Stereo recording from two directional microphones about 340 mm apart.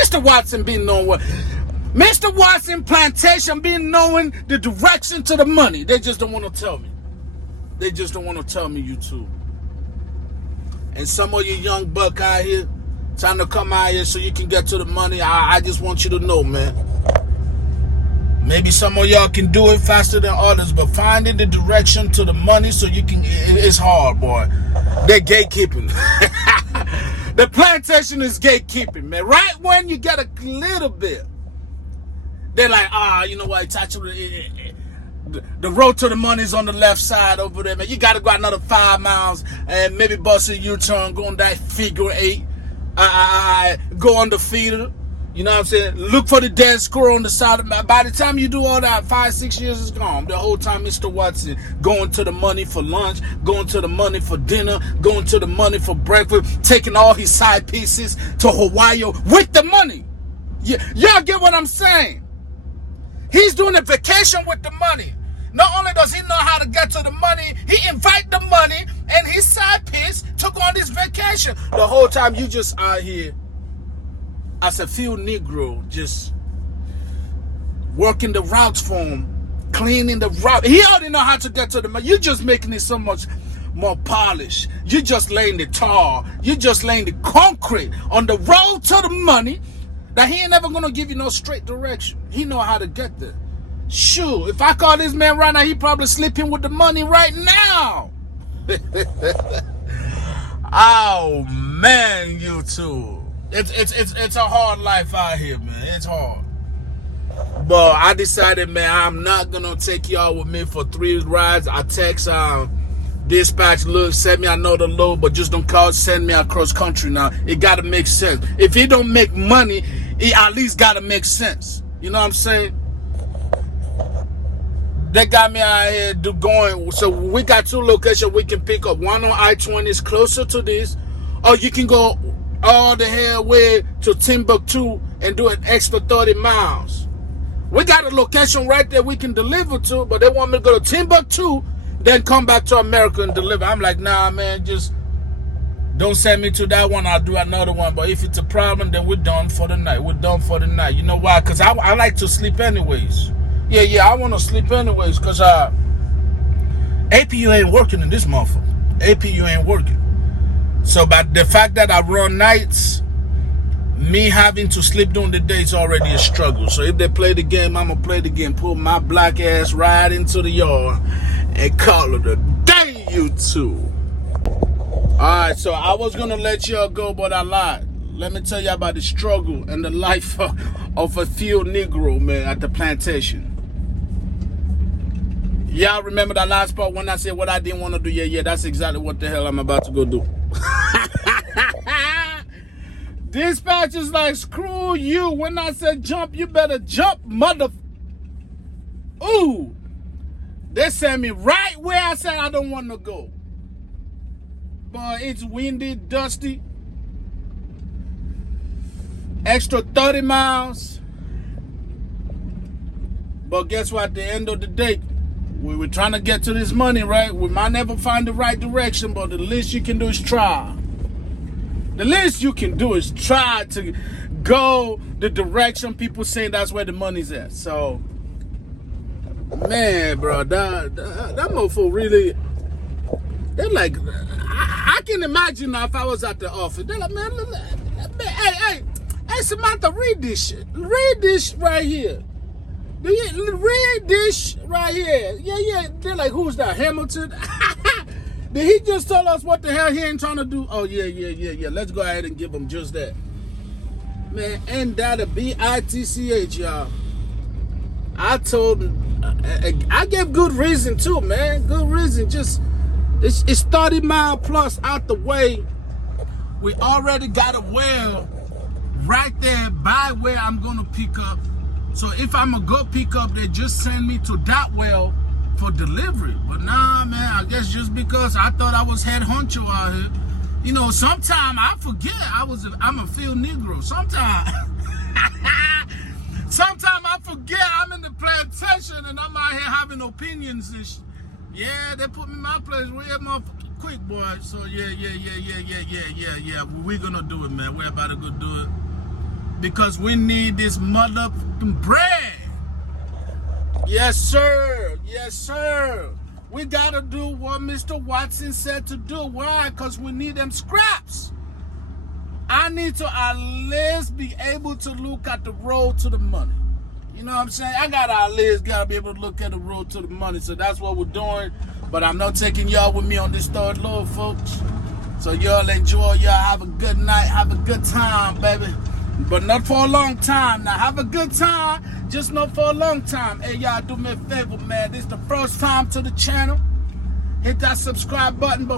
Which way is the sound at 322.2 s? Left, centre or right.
Centre.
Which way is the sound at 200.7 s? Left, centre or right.
Centre.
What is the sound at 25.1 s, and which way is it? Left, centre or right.
Speech, centre.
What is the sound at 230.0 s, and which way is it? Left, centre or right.
Speech, centre.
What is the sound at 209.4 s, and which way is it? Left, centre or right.
Speech, centre.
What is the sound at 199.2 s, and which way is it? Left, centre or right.
Speech, centre.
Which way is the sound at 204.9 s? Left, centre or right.
Centre.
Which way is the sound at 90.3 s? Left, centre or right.
Centre.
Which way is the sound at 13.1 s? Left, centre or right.
Centre.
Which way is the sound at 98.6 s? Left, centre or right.
Centre.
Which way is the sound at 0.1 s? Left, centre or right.
Centre.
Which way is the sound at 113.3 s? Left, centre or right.
Centre.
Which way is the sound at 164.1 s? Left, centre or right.
Centre.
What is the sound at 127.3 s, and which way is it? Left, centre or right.
Speech, centre.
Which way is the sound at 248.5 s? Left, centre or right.
Centre.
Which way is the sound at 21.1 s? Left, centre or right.
Centre.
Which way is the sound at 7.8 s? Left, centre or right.
Centre.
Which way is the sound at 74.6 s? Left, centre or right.
Centre.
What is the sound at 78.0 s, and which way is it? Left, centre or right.
Speech, centre.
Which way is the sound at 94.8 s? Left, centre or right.
Centre.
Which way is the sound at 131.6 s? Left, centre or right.
Centre.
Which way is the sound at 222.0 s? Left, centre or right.
Centre.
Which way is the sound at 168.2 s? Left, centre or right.
Centre.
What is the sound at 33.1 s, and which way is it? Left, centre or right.
Speech, right.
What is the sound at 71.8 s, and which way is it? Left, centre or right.
Speech, centre.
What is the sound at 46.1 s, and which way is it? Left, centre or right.
Speech, centre.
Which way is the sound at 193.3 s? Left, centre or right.
Centre.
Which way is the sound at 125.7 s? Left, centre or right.
Right.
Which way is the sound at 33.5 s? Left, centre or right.
Centre.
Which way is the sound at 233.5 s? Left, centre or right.
Centre.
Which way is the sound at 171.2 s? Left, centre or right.
Centre.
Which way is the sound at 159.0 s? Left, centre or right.
Centre.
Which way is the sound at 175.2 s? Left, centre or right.
Centre.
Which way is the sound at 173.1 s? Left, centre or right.
Right.